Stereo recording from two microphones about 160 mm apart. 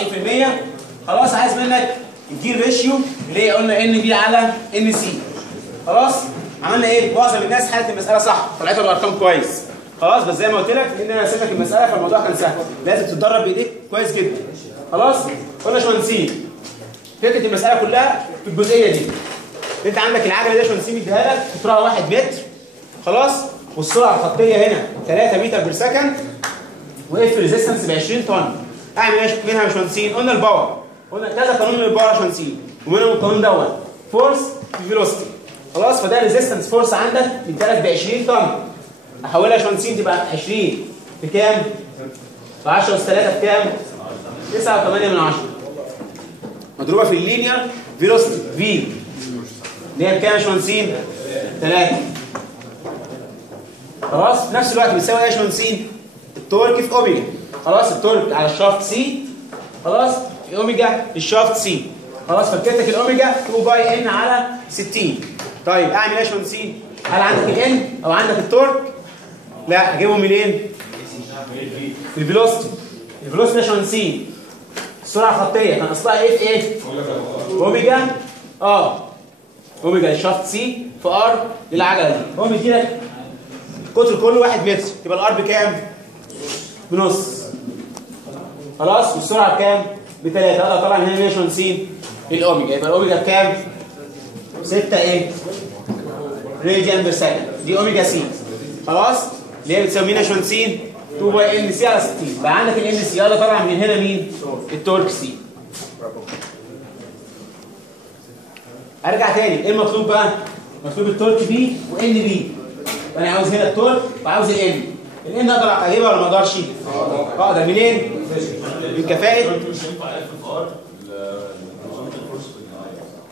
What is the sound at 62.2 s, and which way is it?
A man's voice, 15° right (ahead or behind).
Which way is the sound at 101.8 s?
10° right (ahead or behind).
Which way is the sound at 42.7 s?
5° left (ahead or behind).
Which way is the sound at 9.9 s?
10° right (ahead or behind).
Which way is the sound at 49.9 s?
5° right (ahead or behind).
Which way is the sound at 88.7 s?
20° right (ahead or behind).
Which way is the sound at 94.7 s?
15° right (ahead or behind).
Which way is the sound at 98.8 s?
20° right (ahead or behind).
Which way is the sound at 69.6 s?
10° right (ahead or behind).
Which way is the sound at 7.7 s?
10° left (ahead or behind).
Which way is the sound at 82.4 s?
20° left (ahead or behind).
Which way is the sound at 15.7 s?
20° right (ahead or behind).